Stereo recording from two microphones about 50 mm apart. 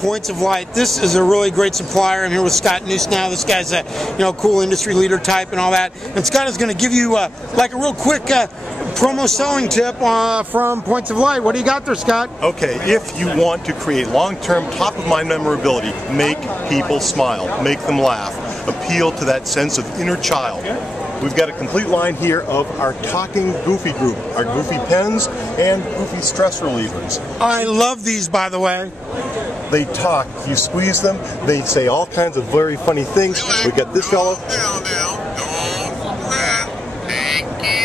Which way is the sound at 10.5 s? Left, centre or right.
Right.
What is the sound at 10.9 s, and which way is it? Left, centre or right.
Speech, right.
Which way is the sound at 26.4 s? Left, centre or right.
Left.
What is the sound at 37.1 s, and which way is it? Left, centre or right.
Quack, centre.